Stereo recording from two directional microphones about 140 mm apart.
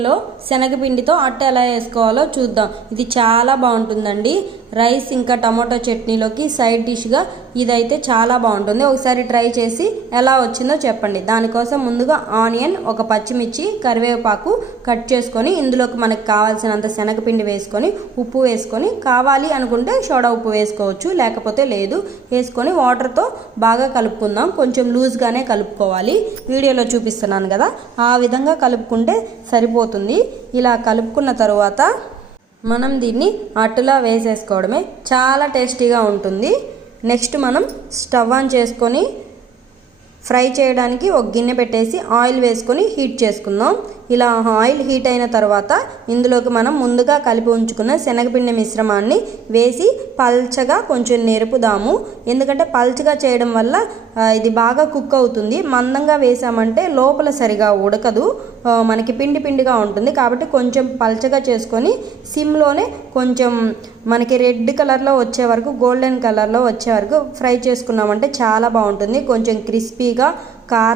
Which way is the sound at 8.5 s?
25° right (ahead or behind).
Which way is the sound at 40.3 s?
25° right (ahead or behind).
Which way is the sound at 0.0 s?
40° right (ahead or behind).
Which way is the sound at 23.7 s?
25° right (ahead or behind).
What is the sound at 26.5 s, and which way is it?
A woman's voice, 20° right (ahead or behind).